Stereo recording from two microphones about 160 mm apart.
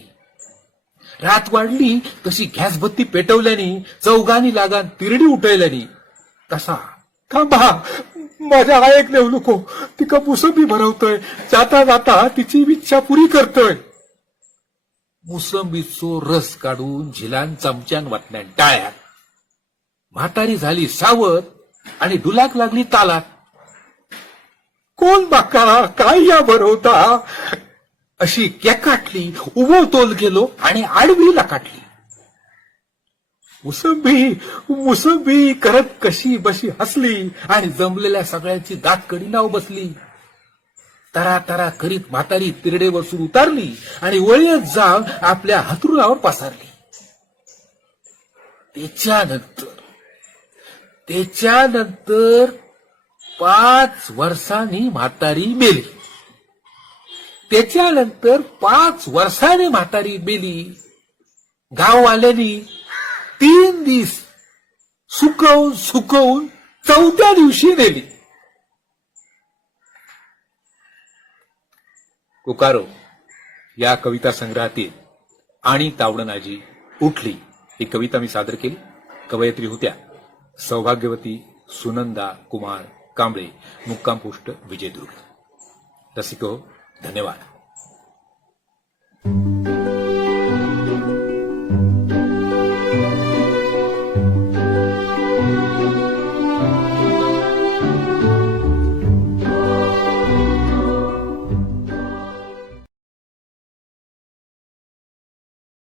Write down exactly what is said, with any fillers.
रात वाढली तशी गॅस बत्ती पेटवल्यानी चौघानी लागान तिरडी उठयल्यानी कसा थांबा माझ्या आयक नेऊ नको तिका मुसंबी भरवतोय जाता जाता तिची इच्छा पुरी करतोय. मुसंबीचो रस काढून झिलान चमच्यान वतण्यान टाळ्यात. म्हातारी झाली सावध आणि डुलाक लागली तालात. कोण बाका काय या भरवता अशी केकाटली. उभो तोल गेलो आणि आडवी लाकाटली. मुसंबी मुसंबी करत कशी बशी हसली आणि जमलेल्या सगळ्यांची दात कडी नाव बसली. तरा तरा करीत म्हातारी तिरडे बसून उतारली आणि वळीत जाऊन आपल्या हातरुणावर पसारली. त्याच्यानंतर त्याच्यानंतर पाच वर्षांनी म्हातारी मेली. त्याच्यानंतर पाच वर्षांनी म्हातारी मेली. गाववाल्यांनी तीन दिस सुकवून सुकवून चौथ्या दिवशी नेली. कुकारो या कविता संग्रहातील आणि तावडनाजी उठली ही कविता मी सादर केली. कवयित्री होत्या सौभाग्यवती सुनंदा कुमार कांबळे, मुक्काम पोस्ट विजयदुर्ग. रसिको धन्यवाद.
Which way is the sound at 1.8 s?
15° right (ahead or behind).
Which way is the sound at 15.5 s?
10° right (ahead or behind).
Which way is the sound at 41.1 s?
20° right (ahead or behind).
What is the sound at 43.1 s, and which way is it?
A man's voice, 5° right (ahead or behind).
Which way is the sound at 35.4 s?
5° right (ahead or behind).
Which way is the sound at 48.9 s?
20° right (ahead or behind).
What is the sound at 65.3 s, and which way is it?
Speech, 15° right (ahead or behind).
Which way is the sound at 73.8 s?
15° right (ahead or behind).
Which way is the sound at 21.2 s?
10° right (ahead or behind).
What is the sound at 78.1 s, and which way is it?
Speech, 15° right (ahead or behind).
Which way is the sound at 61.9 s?
15° right (ahead or behind).